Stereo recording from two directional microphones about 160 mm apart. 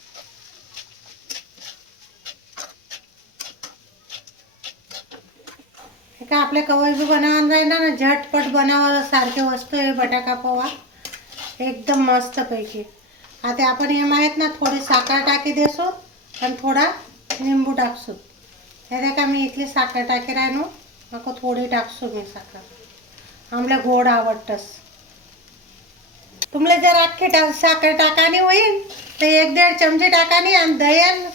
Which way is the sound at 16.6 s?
90° right.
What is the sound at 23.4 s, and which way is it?
A woman's voice, 90° right.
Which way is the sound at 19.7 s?
90° right.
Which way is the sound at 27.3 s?
90° right.